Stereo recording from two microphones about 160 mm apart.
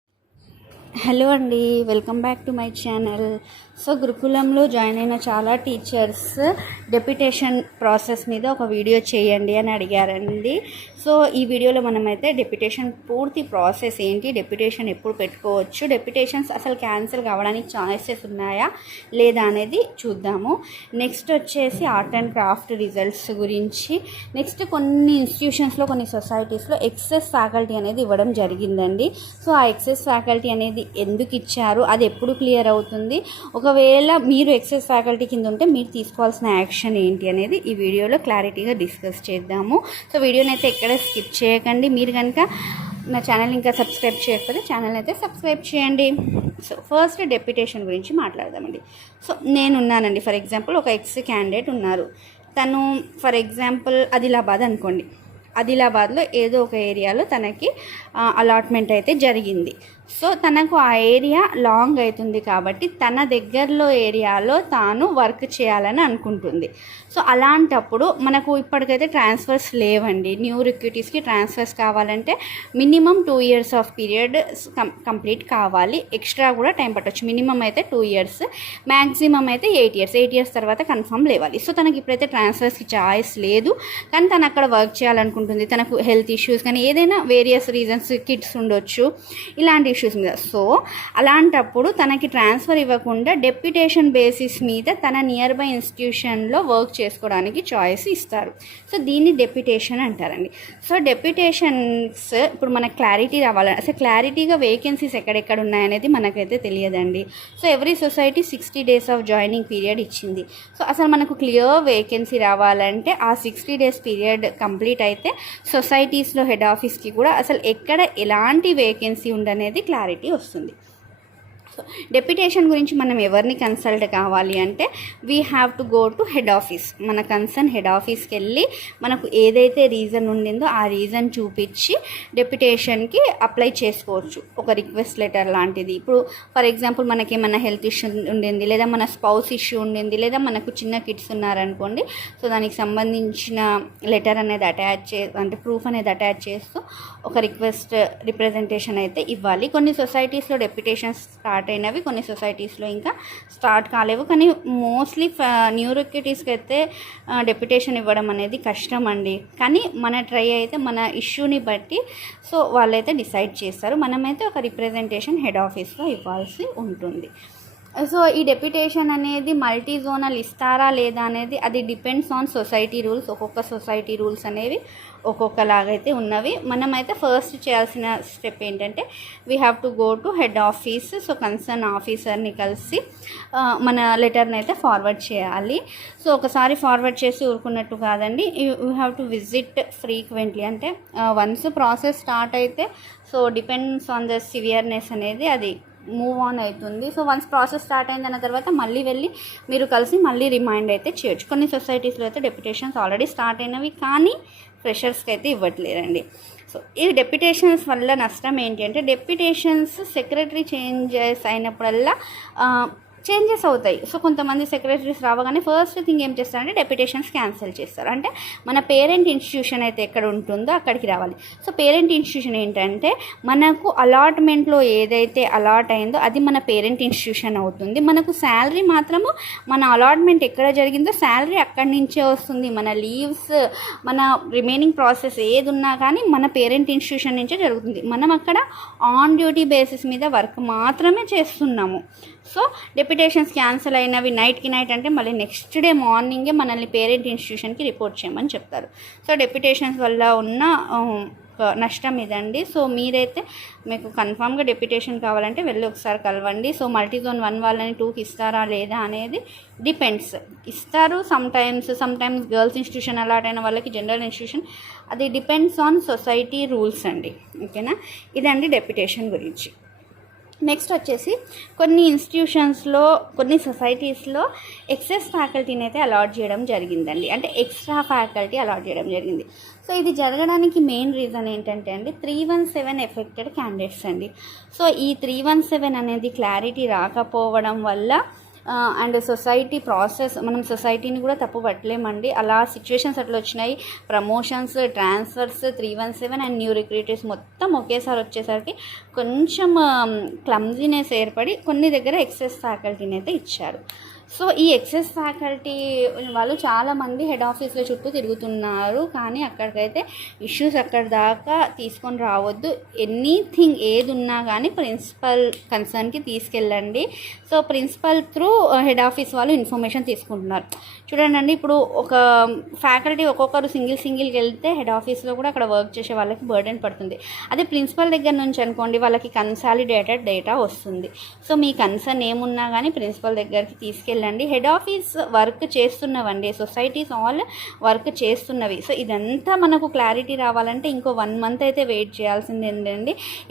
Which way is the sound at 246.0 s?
30° right (ahead or behind).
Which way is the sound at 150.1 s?
45° right (ahead or behind).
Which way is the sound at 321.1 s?
35° right (ahead or behind).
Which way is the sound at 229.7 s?
40° right (ahead or behind).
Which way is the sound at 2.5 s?
30° right (ahead or behind).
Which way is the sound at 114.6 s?
55° right (ahead or behind).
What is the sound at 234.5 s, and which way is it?
A woman's voice, 40° right (ahead or behind).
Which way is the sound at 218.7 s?
30° right (ahead or behind).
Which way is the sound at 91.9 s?
60° right (ahead or behind).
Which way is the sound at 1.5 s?
25° right (ahead or behind).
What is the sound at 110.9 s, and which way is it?
A woman's voice, 35° right (ahead or behind).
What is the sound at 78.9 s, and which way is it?
A woman's voice, 40° right (ahead or behind).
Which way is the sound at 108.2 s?
60° right (ahead or behind).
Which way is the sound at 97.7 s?
50° right (ahead or behind).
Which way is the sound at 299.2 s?
25° right (ahead or behind).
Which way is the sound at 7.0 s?
35° right (ahead or behind).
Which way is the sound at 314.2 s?
40° right (ahead or behind).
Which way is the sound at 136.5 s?
35° right (ahead or behind).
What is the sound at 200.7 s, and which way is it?
A woman's voice, 40° right (ahead or behind).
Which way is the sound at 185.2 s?
50° right (ahead or behind).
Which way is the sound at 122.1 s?
45° right (ahead or behind).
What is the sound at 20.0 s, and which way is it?
A woman's voice, 30° right (ahead or behind).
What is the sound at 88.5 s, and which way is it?
A woman's voice, 40° right (ahead or behind).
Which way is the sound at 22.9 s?
45° right (ahead or behind).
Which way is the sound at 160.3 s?
45° right (ahead or behind).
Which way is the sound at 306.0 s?
25° right (ahead or behind).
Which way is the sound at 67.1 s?
45° right (ahead or behind).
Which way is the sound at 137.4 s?
55° right (ahead or behind).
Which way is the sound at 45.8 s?
50° right (ahead or behind).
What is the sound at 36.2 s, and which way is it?
Speech, 40° right (ahead or behind).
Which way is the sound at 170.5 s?
40° right (ahead or behind).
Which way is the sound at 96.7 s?
35° right (ahead or behind).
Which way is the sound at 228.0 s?
35° right (ahead or behind).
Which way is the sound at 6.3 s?
15° right (ahead or behind).